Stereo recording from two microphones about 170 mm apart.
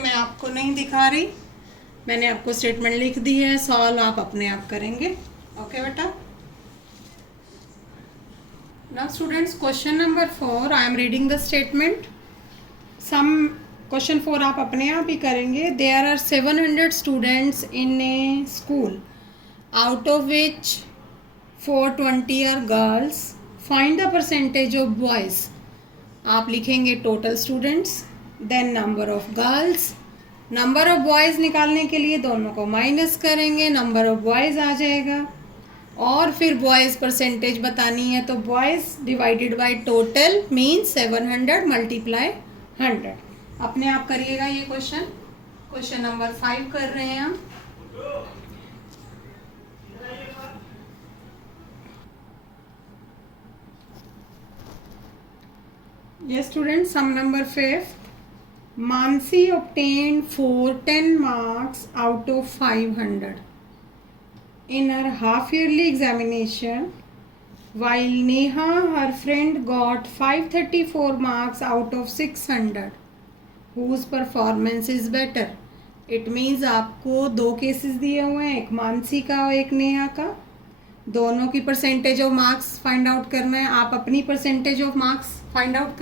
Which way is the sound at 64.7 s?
65° right (ahead or behind).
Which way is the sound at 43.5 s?
65° right (ahead or behind).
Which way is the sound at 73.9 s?
65° right (ahead or behind).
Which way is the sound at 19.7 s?
55° right (ahead or behind).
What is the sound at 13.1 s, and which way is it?
A woman's voice, 65° right (ahead or behind).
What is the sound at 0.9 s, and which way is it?
A woman's voice, 60° right (ahead or behind).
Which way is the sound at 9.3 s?
90° right.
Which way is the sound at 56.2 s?
70° right (ahead or behind).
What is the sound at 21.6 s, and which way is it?
A woman's voice, 55° right (ahead or behind).